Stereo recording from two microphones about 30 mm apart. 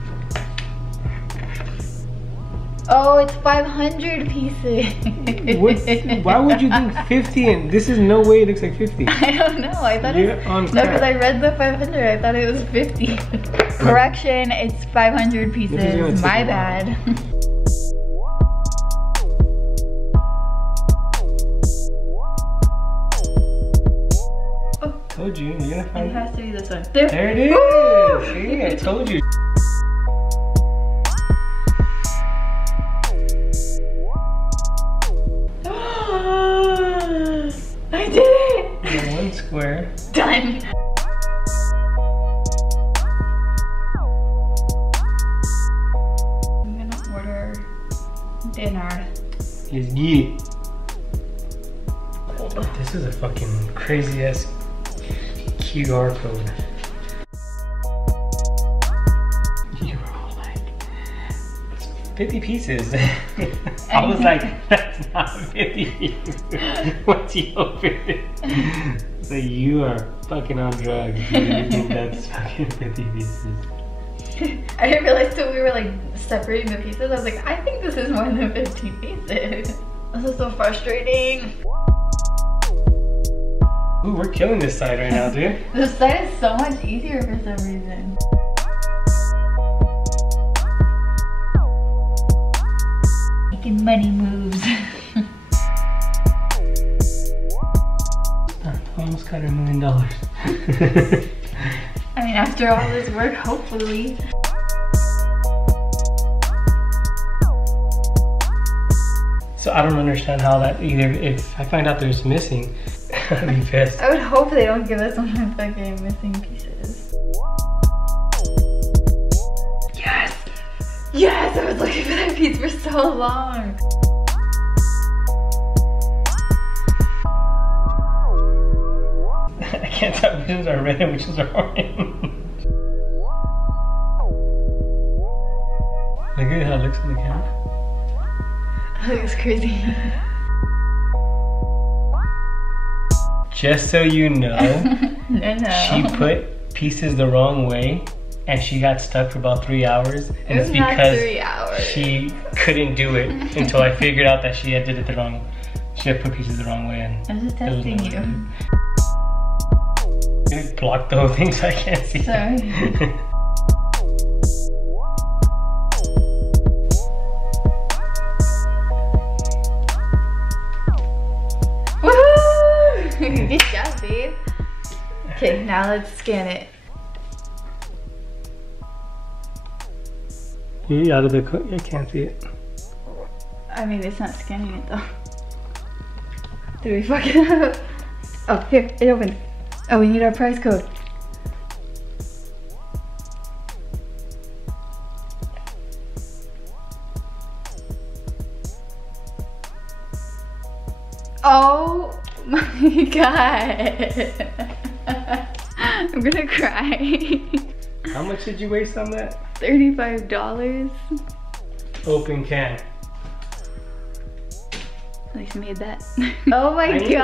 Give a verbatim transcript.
Oh, it's five hundred pieces. What? Why would you think fifty? And this is no way it looks like fifty. I don't know. I thought You're it was no, because I read the five hundred. I thought it was fifty. Correction, it's five hundred pieces. My bad. Oh. Told you. You're gonna find it. It has to be this one. There, there it is. Woo! See, I told you. I did it! Yeah, one square. Done! I'm gonna order dinner. Let's get it. This is a fucking crazy ass Q R code. You were all like, it's fifty pieces. I was like, that's not fifty pieces. Once you open it. So you are fucking on drugs. You think that's fucking fifty pieces. I didn't realize till we were like separating the pieces. I was like, I think this is more than fifteen pieces. This is so frustrating. Ooh, we're killing this side right now, dude. This side is so much easier for some reason. Making money moves. Almost got a million dollars. I mean, after all this work, hopefully. So I don't understand how that either. If I find out there's missing, I'd be pissed. I would hope they don't give us one of the fucking missing pieces. Yes! Yes! I was looking for that piece for so long. I can't tell which ones are red and which ones are orange. Look at how it looks in the camera. That looks crazy. Just so you know, no, no. She put pieces the wrong way and she got stuck for about three hours. And it was it's because three hours. She couldn't do it until I figured out that she had did it the wrong. She had put pieces the wrong way. And I was just testing was you. It blocked the whole thing so I can't see. Sorry. Woohoo! Good job, babe. Okay, now let's scan it. You out of the co- I can't see it. I mean, it's not scanning it though. Did we fuck it up? Oh, here, it opened. Oh, we need our price code. Oh my god. I'm gonna cry. How much did you waste on that? thirty-five dollars. Open can. At least made that. Oh my god.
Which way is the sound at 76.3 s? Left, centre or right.
Left.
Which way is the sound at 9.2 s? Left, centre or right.
Left.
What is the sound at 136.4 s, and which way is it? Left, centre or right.
A woman's voice, left.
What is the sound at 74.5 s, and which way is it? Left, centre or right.
A woman's voice, left.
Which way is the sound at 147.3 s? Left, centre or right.
Left.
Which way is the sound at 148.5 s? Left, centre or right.
Left.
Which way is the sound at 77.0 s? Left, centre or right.
Left.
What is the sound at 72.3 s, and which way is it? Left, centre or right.
Speech, centre.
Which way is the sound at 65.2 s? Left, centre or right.
Centre.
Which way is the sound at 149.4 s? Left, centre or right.
Left.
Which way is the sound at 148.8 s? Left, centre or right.
Left.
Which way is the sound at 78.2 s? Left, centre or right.
Left.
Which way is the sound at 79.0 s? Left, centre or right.
Left.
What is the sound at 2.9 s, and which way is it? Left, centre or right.
Speech, left.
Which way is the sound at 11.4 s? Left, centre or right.
Left.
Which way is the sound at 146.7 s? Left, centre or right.
Left.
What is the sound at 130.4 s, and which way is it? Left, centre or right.
Speech, left.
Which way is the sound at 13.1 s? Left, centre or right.
Left.